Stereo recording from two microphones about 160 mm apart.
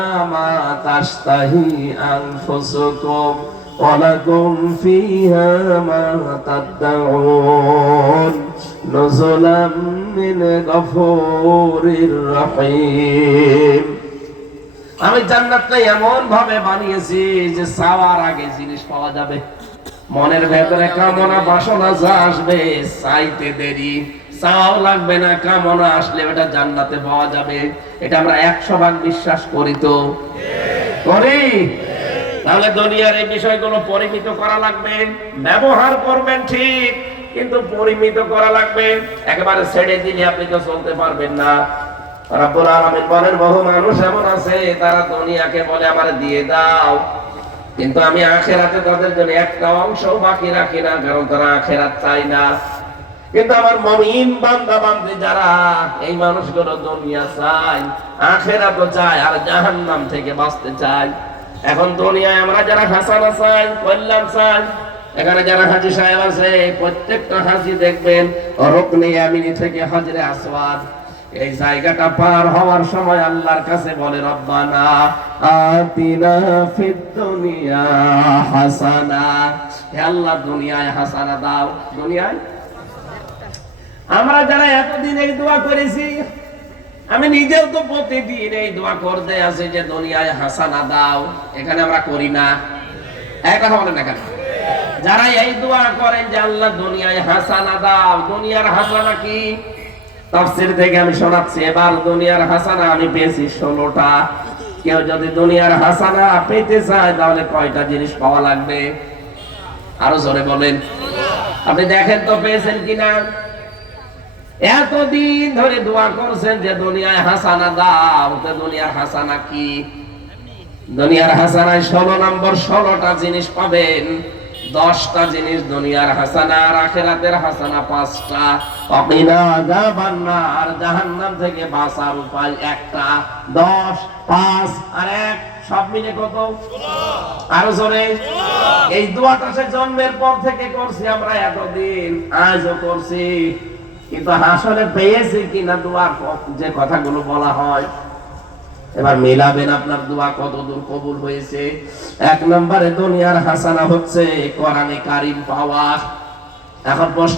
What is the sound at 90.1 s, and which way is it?
A man's voice, 85° left.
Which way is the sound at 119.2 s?
75° left (ahead or behind).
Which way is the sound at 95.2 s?
90° left.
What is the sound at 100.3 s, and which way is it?
Speech, 90° left.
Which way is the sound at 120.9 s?
90° left.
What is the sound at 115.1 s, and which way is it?
A man's voice, 85° left.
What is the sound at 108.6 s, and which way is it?
A man's voice, 90° left.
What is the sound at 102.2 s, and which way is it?
A man's voice, 80° left.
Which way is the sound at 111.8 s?
90° left.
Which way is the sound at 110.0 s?
75° left (ahead or behind).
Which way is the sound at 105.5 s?
85° left.